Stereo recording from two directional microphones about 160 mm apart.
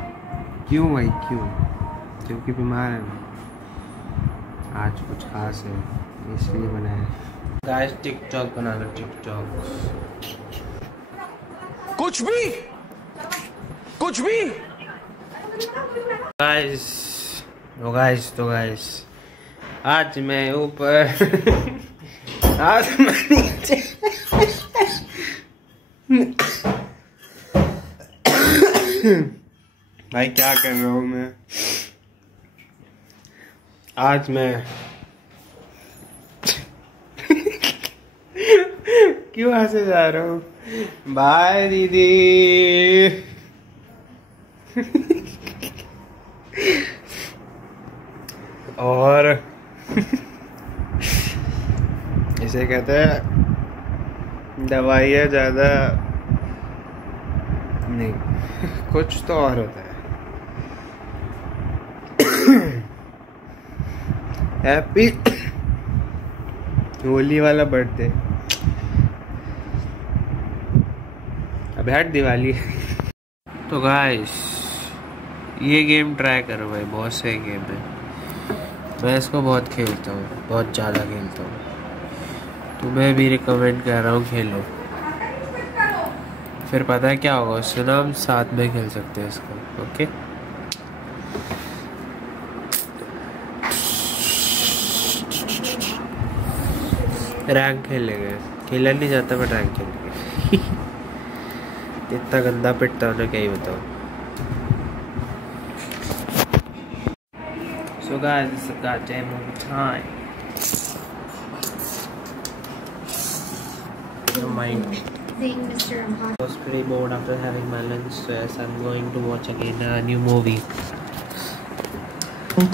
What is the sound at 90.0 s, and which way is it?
Speech, 15° right (ahead or behind).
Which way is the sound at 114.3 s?
30° right (ahead or behind).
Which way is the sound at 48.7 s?
10° right (ahead or behind).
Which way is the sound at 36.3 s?
10° right (ahead or behind).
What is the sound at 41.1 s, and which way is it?
Mantra, 25° right (ahead or behind).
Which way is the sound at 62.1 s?
15° right (ahead or behind).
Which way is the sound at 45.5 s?
5° right (ahead or behind).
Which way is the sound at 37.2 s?
5° right (ahead or behind).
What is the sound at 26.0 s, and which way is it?
Cough, 20° right (ahead or behind).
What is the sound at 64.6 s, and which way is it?
Speech, centre (ahead or behind).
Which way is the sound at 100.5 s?
10° right (ahead or behind).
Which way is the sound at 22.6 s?
5° right (ahead or behind).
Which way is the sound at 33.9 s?
5° right (ahead or behind).